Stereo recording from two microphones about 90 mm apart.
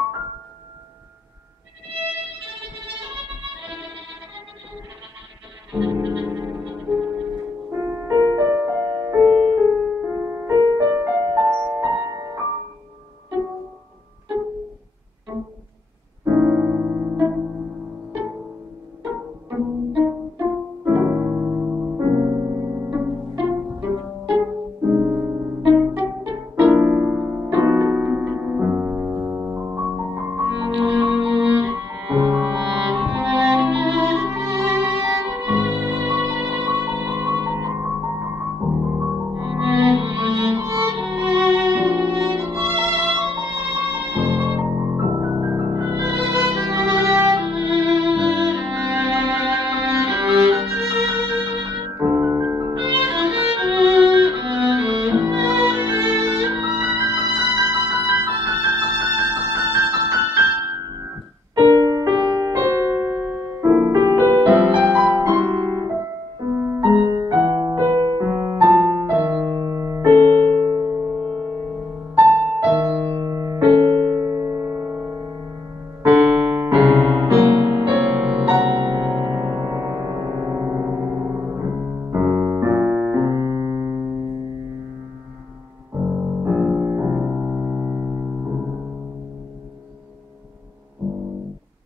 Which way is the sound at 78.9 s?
45° right (ahead or behind).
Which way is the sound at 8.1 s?
45° right (ahead or behind).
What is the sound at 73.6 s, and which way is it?
Electric piano, 55° right (ahead or behind).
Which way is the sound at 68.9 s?
30° right (ahead or behind).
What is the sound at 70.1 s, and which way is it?
Electric piano, 60° right (ahead or behind).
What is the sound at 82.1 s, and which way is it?
Keyboard, 35° right (ahead or behind).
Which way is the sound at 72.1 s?
35° right (ahead or behind).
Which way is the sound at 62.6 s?
35° right (ahead or behind).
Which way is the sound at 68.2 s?
35° right (ahead or behind).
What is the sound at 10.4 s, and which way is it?
Music, 45° right (ahead or behind).